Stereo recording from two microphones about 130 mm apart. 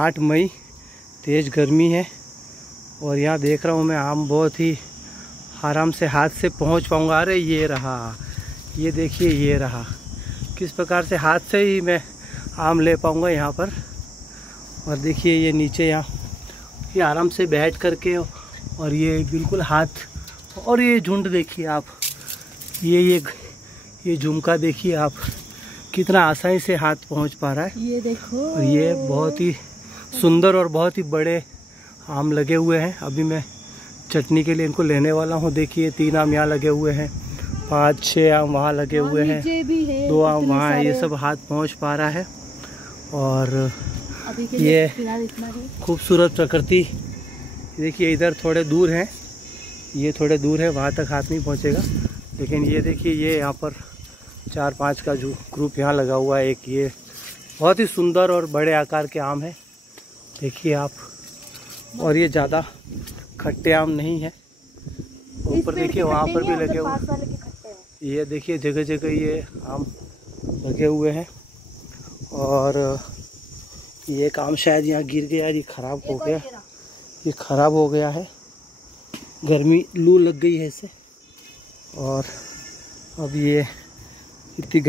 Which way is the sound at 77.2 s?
40° left (ahead or behind).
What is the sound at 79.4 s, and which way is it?
Speech, 50° left (ahead or behind).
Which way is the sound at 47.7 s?
15° left (ahead or behind).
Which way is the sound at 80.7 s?
90° left.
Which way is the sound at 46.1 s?
30° left (ahead or behind).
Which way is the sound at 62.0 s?
30° left (ahead or behind).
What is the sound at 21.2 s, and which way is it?
Speech, 15° left (ahead or behind).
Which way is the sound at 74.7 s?
90° left.